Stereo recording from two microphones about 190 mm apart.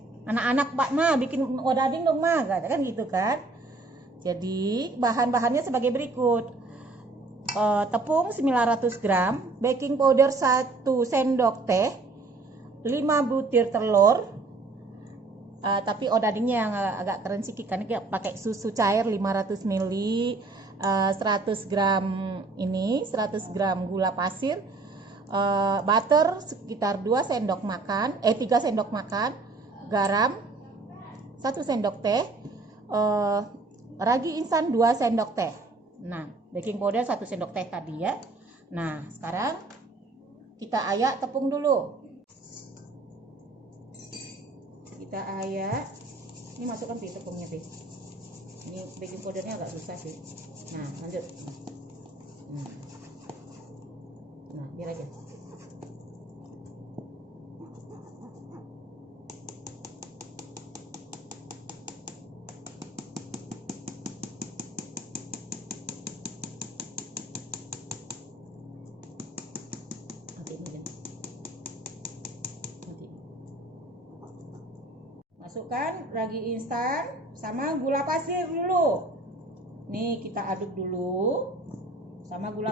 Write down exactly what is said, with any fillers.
Anak-anak Pak Ma bikin odading dong Ma, kan gitu kan. Jadi bahan-bahannya sebagai berikut. E, tepung sembilan ratus gram, baking powder satu sendok teh, lima butir telur. E, tapi odadingnya yang agak keren sih karena kita pakai susu cair lima ratus mililiter, e, seratus gram ini, seratus gram gula pasir, e, butter sekitar dua sendok makan, eh tiga sendok makan, garam satu sendok teh, uh, ragi instan dua sendok teh. Nah, baking powder satu sendok teh tadi ya. Nah, sekarang kita ayak tepung dulu. Kita ayak. Ini masukkan Pi tepungnya Pi. Ini baking powdernya agak susah sih. Nah, lanjut. Nah, nah biar aja. Masukkan ragi instan sama gula pasir dulu. Nih kita aduk dulu sama gula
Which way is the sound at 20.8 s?
20° right (ahead or behind).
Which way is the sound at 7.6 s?
5° right (ahead or behind).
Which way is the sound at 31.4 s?
20° right (ahead or behind).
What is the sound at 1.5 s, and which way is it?
A woman's voice, 20° right (ahead or behind).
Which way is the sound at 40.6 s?
20° right (ahead or behind).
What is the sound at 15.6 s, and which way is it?
A woman's voice, 25° right (ahead or behind).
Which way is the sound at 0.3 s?
10° right (ahead or behind).